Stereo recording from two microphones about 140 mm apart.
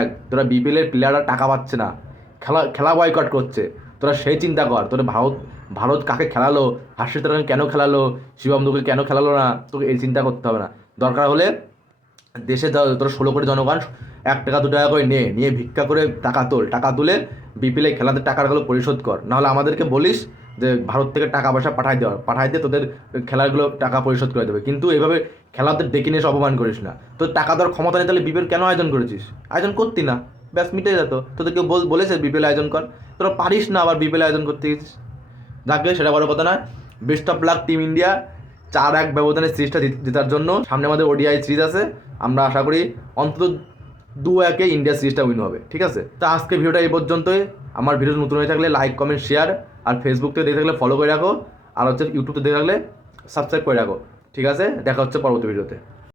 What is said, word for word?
তোরা বিপিএলের প্লেয়াররা টাকা পাচ্ছে না, খেলা খেলা বয়কট করছে, তোরা সেই চিন্তা কর। তোরা ভারত ভারত কাকে খেলালো, হর্ষিত রায়কে কেন খেলালো, শিবম দুবে কেন খেলালো না, তোকে এই চিন্তা করতে হবে না। দরকার হলে দেশে তোরা ষোলো কোটি জনগণ এক টাকা দু টাকা করে নে, নিয়ে ভিক্ষা করে টাকা তোল, টাকা তুলে বিপিএলে খেলাতে টাকাগুলো পরিশোধ কর। নাহলে আমাদেরকে বলিস যে ভারত থেকে টাকা পয়সা পাঠাই দেওয়ার, পাঠাই দিয়ে তোদের খেলাগুলো টাকা পরিশোধ করে দেবে। কিন্তু এইভাবে খেলাতে ডেকে নিয়ে অপমান করিস না। তোর টাকা দেওয়ার ক্ষমতা নেই, তাহলে বিপিএল কেন আয়োজন করেছিস? আয়োজন করতি না, ব্যাস মিটে যেত। তোদের কেউ বলেছে বিপিএল আয়োজন কর? তোরা পারিস না আবার বিপিএল আয়োজন করতে গেছিস। যাকে সেটা বড় কথা না। Best of luck team India, চার এক ব্যবধানে সিরিজটা জেতার জন্য। সামনে আমাদের ওডিআই সিরিজ আছে, আমরা আশা করি অন্তত দু একে ইন্ডিয়া সিরিজটা উইন হবে, ঠিক আছে? তা আজকে ভিডিওটা এই পর্যন্তই। আমার ভিডিও নতুন হয়ে থাকলে লাইক কমেন্ট শেয়ার, আর ফেসবুক থেকে দেখে থাকলে ফলো করে রাখো, আর হচ্ছে ইউটিউব থেকে দেখে থাকলে সাবস্ক্রাইব করে রাখো, ঠিক আছে? দেখা হচ্ছে পরবর্তী ভিডিওতে।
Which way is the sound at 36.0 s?
40° right (ahead or behind).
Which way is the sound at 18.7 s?
20° right (ahead or behind).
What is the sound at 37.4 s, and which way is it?
Speech, 20° right (ahead or behind).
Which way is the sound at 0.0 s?
20° right (ahead or behind).